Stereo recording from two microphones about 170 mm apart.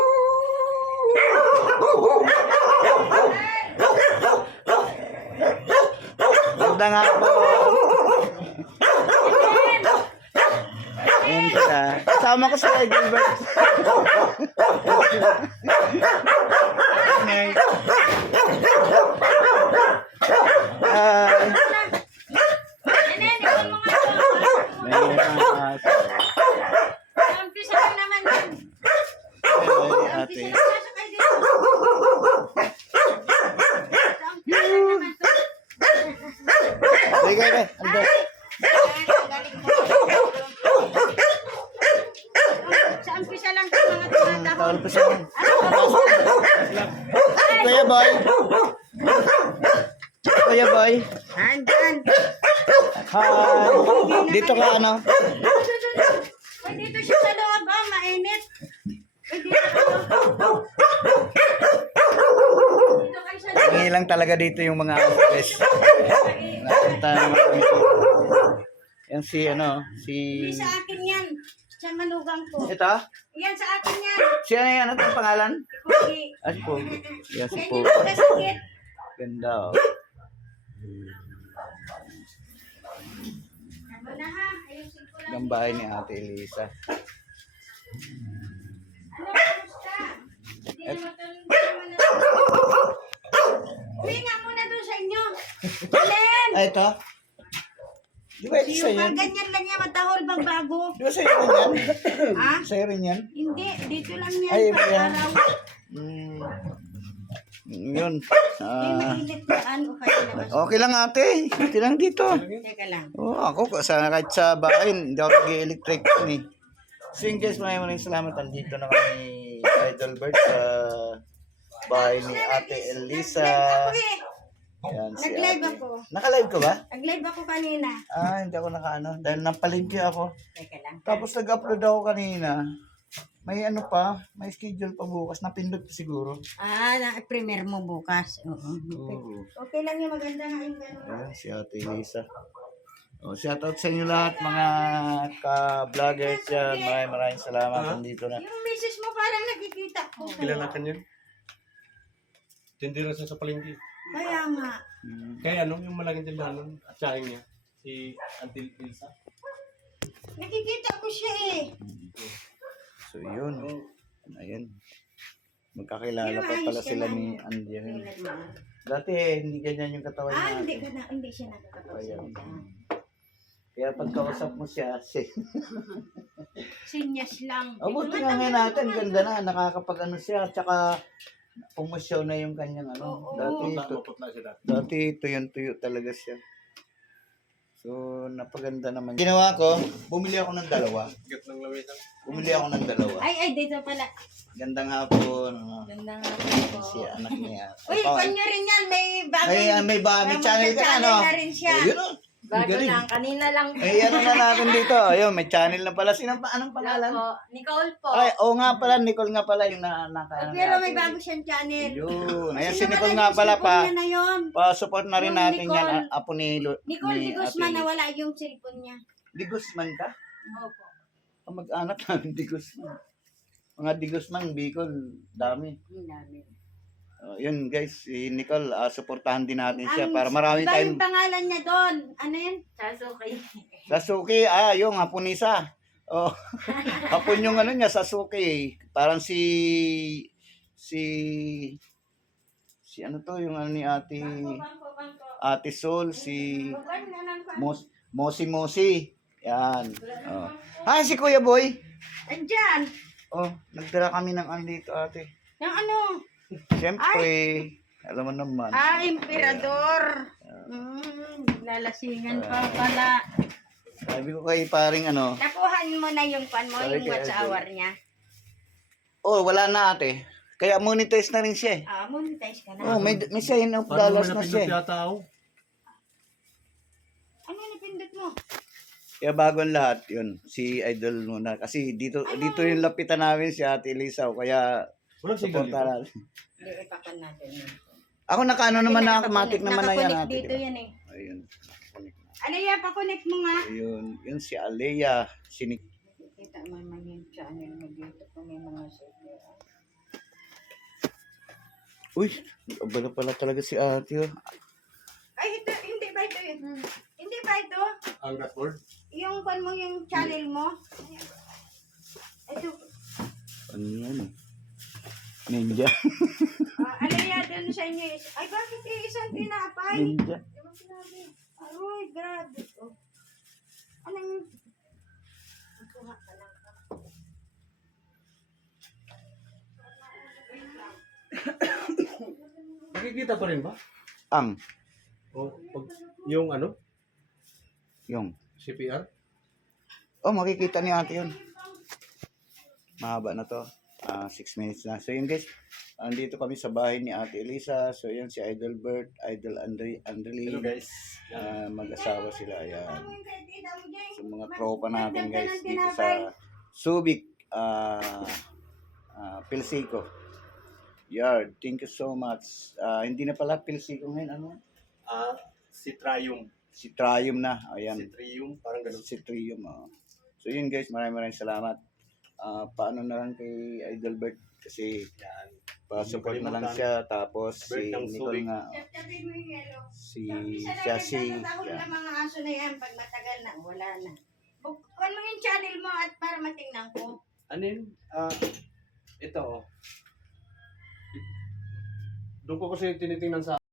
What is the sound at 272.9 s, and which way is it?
Speech, 25° left (ahead or behind).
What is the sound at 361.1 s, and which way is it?
Speech, 10° left (ahead or behind).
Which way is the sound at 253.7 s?
15° left (ahead or behind).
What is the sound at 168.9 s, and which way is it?
Speech, 15° left (ahead or behind).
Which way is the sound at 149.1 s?
Centre (ahead or behind).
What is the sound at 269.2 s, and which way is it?
Speech, 25° left (ahead or behind).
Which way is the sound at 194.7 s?
20° left (ahead or behind).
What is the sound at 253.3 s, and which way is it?
Speech, centre (ahead or behind).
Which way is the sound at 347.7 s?
25° left (ahead or behind).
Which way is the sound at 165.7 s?
5° left (ahead or behind).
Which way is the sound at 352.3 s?
25° left (ahead or behind).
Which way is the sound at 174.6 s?
15° left (ahead or behind).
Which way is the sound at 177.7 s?
20° left (ahead or behind).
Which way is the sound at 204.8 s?
10° left (ahead or behind).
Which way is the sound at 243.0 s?
Centre (ahead or behind).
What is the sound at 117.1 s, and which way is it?
Speech, 10° left (ahead or behind).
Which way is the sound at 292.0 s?
Centre (ahead or behind).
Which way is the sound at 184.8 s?
5° left (ahead or behind).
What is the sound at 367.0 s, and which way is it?
Speech, 15° left (ahead or behind).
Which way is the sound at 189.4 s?
40° left (ahead or behind).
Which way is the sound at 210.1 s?
15° right (ahead or behind).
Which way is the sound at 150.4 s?
10° right (ahead or behind).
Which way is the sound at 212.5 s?
Centre (ahead or behind).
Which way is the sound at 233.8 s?
15° left (ahead or behind).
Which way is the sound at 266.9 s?
20° left (ahead or behind).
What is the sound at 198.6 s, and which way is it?
Speech, 10° left (ahead or behind).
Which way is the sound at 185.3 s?
5° left (ahead or behind).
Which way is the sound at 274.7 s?
10° left (ahead or behind).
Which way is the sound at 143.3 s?
10° left (ahead or behind).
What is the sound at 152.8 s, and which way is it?
Speech, 40° right (ahead or behind).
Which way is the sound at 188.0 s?
Centre (ahead or behind).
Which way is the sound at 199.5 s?
35° left (ahead or behind).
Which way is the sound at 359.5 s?
15° left (ahead or behind).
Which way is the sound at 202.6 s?
35° left (ahead or behind).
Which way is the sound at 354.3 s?
15° left (ahead or behind).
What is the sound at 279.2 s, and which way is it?
Speech, 5° left (ahead or behind).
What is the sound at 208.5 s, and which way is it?
Speech, 5° left (ahead or behind).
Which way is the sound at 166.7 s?
25° left (ahead or behind).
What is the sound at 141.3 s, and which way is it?
Speech, 20° left (ahead or behind).